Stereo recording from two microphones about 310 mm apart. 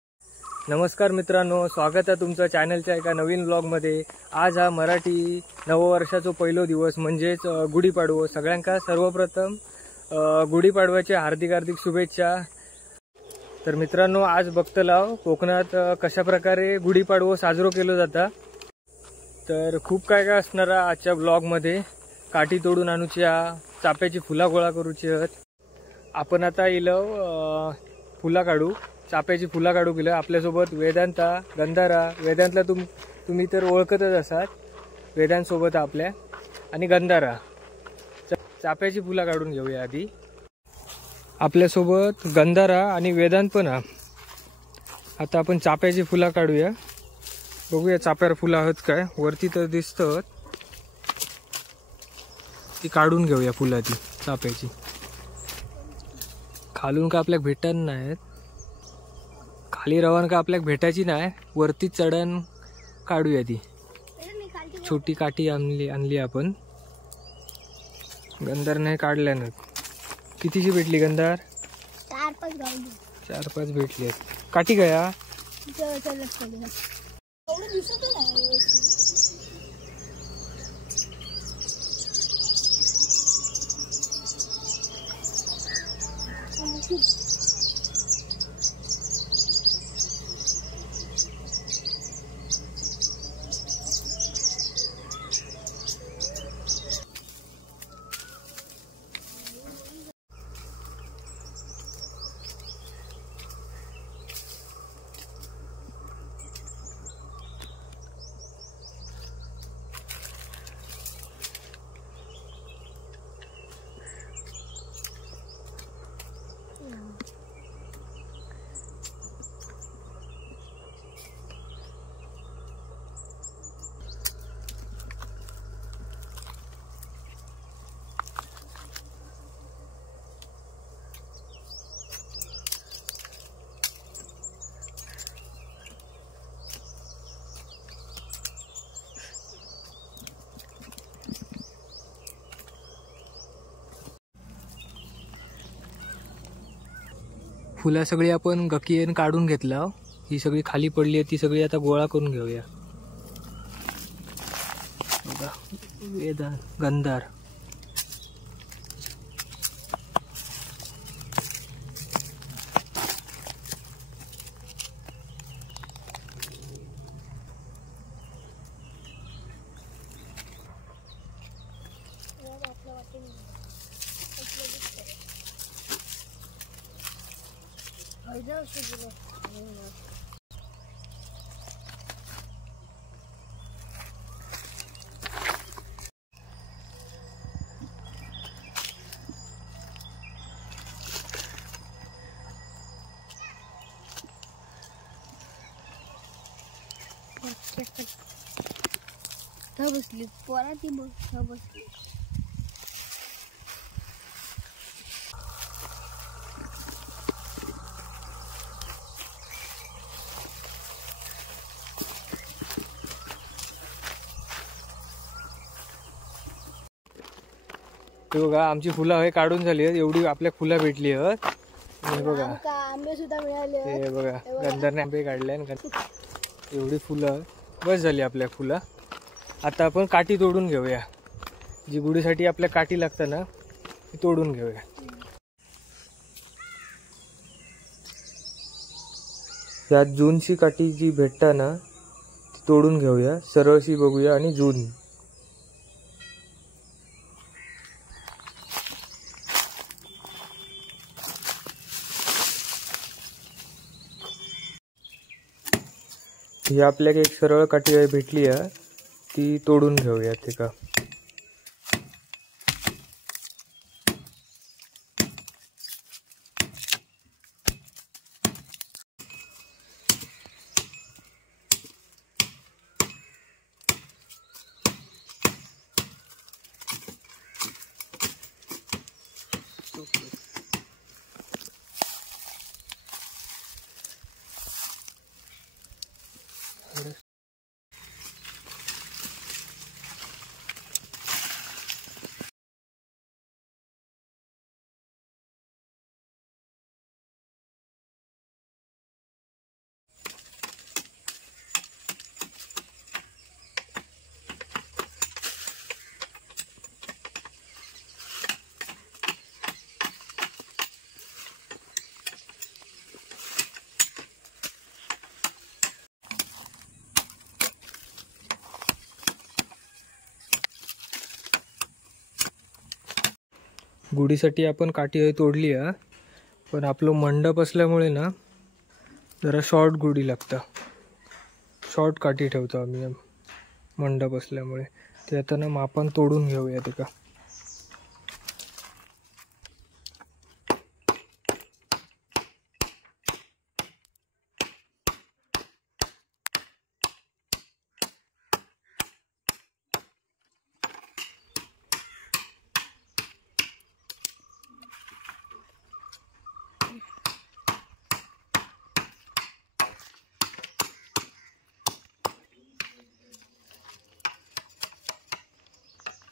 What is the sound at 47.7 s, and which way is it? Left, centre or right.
Speech, centre.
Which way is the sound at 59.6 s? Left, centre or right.
Centre.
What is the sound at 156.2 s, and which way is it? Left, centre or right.
Speech, centre.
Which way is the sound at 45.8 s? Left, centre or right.
Centre.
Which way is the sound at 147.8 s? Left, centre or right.
Centre.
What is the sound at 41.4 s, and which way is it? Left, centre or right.
Speech, centre.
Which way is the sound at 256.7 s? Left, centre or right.
Centre.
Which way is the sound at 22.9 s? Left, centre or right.
Centre.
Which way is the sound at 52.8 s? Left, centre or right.
Centre.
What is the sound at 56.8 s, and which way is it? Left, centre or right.
Speech, centre.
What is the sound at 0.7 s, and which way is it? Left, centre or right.
Speech, centre.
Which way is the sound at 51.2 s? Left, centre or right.
Centre.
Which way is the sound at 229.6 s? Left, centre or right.
Centre.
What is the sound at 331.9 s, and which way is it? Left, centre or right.
Speech, centre.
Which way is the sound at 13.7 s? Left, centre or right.
Centre.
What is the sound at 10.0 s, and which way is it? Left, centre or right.
Fowl, centre.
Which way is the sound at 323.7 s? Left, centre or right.
Centre.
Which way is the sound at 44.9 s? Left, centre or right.
Centre.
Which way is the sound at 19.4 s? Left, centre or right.
Centre.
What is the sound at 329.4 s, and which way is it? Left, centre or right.
Speech, centre.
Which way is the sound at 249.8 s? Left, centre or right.
Centre.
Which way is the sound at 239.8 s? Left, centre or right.
Centre.